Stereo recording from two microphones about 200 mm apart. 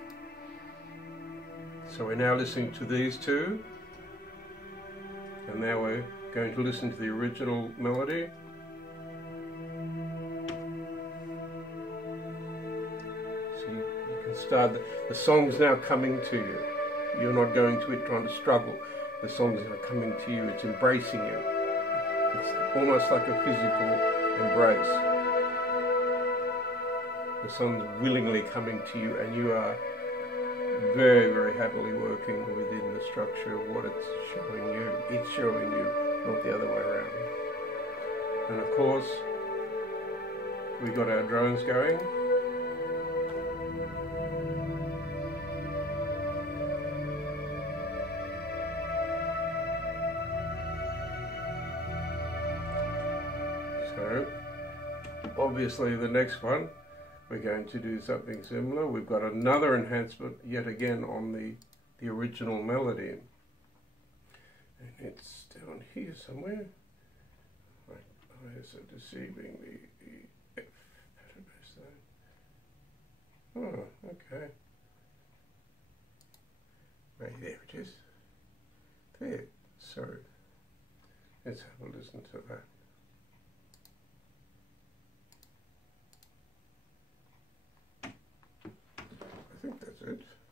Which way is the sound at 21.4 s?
50° left (ahead or behind).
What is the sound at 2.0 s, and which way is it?
Speech, 15° left (ahead or behind).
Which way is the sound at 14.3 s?
15° right (ahead or behind).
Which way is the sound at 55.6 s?
10° left (ahead or behind).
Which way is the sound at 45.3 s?
50° left (ahead or behind).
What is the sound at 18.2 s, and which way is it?
Speech, 10° right (ahead or behind).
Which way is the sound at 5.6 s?
10° left (ahead or behind).